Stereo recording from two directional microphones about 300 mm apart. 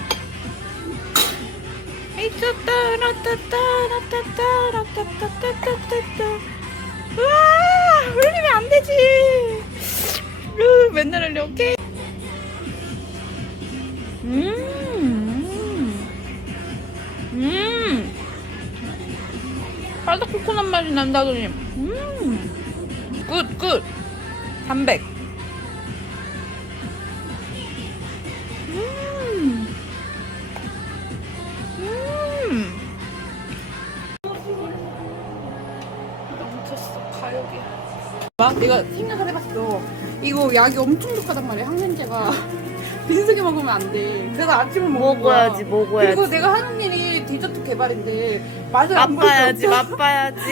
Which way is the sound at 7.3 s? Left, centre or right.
Centre.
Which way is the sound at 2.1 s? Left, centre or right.
Centre.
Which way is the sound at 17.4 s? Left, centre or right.
Centre.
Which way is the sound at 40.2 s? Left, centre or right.
Centre.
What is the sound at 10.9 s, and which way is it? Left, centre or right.
Speech, centre.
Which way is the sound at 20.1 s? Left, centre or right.
Centre.